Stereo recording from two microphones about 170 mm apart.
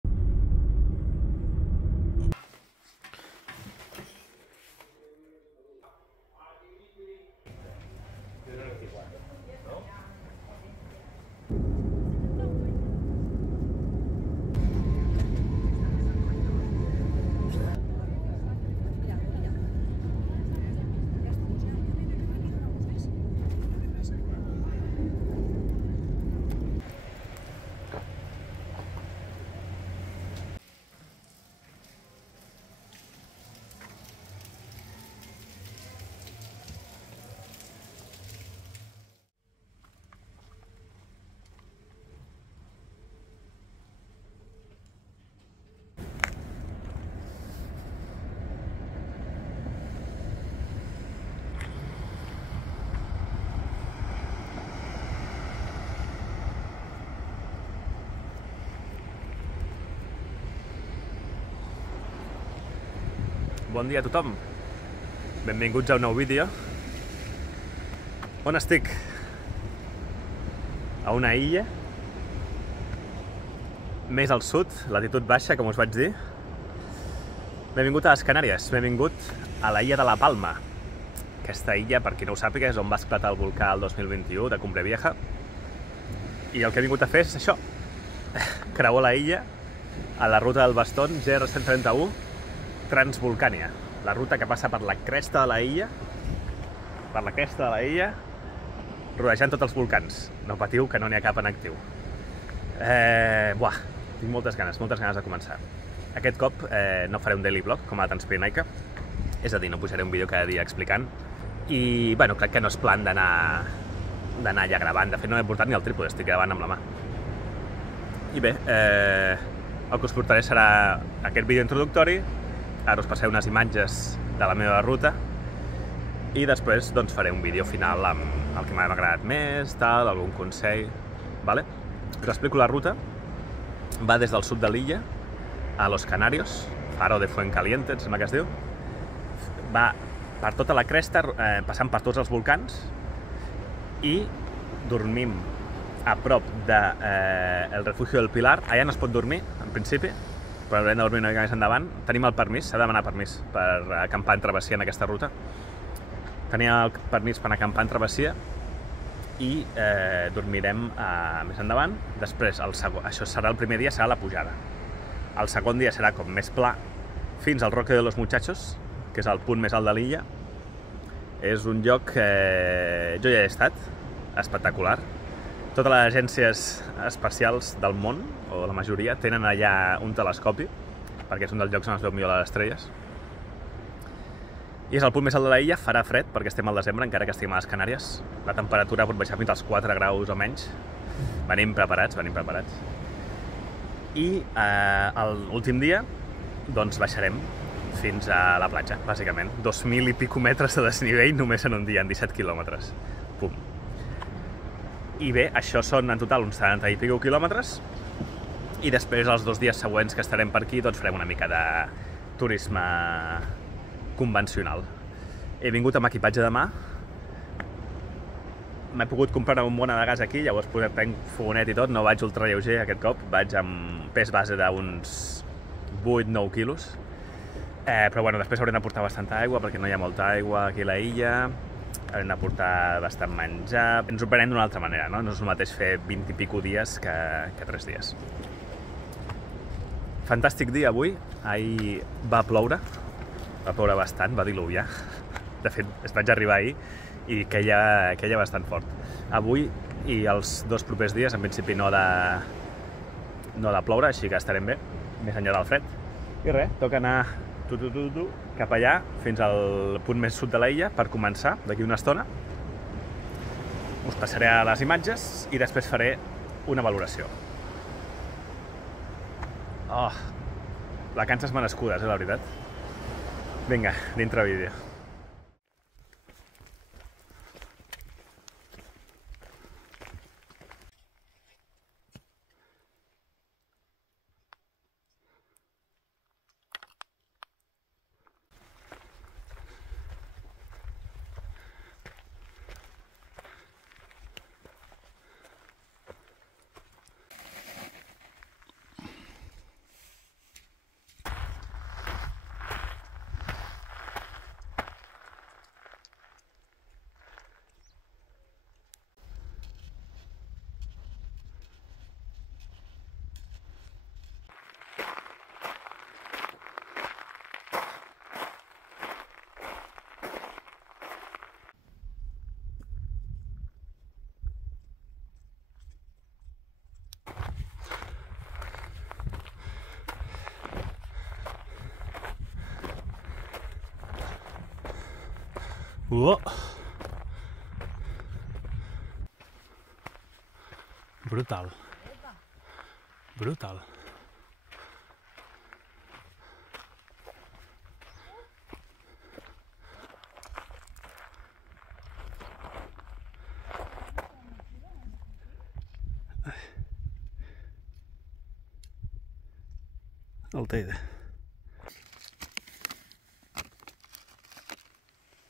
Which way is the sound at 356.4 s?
5° right (ahead or behind).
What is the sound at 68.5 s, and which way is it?
Speech, 10° right (ahead or behind).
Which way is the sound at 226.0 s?
10° right (ahead or behind).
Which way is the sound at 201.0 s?
15° right (ahead or behind).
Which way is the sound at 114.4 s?
15° right (ahead or behind).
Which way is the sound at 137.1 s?
15° right (ahead or behind).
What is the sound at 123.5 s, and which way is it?
Speech, 15° right (ahead or behind).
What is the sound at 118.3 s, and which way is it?
Speech, 20° right (ahead or behind).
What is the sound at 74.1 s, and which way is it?
Speech, 20° right (ahead or behind).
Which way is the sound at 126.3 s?
25° right (ahead or behind).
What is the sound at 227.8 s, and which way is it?
Speech, 5° right (ahead or behind).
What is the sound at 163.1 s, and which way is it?
Speech, 25° right (ahead or behind).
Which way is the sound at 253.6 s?
10° right (ahead or behind).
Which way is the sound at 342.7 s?
10° right (ahead or behind).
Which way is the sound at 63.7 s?
15° right (ahead or behind).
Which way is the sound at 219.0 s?
10° right (ahead or behind).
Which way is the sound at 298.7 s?
Centre (ahead or behind).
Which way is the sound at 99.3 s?
20° right (ahead or behind).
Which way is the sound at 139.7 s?
15° right (ahead or behind).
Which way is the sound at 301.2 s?
10° left (ahead or behind).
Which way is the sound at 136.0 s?
15° right (ahead or behind).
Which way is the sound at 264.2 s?
Centre (ahead or behind).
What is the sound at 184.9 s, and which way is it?
Speech, 20° right (ahead or behind).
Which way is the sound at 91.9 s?
20° right (ahead or behind).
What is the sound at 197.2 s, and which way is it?
Speech, 10° right (ahead or behind).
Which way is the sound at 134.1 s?
20° right (ahead or behind).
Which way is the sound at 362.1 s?
30° right (ahead or behind).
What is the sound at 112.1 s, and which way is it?
Speech, 20° right (ahead or behind).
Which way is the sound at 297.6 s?
55° right (ahead or behind).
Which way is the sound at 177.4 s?
15° right (ahead or behind).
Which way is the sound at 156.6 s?
20° right (ahead or behind).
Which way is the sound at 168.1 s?
20° right (ahead or behind).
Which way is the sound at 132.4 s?
25° right (ahead or behind).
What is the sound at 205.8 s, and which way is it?
Speech, 10° right (ahead or behind).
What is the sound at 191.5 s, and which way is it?
Speech, 10° right (ahead or behind).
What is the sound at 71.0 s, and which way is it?
Speech, 15° right (ahead or behind).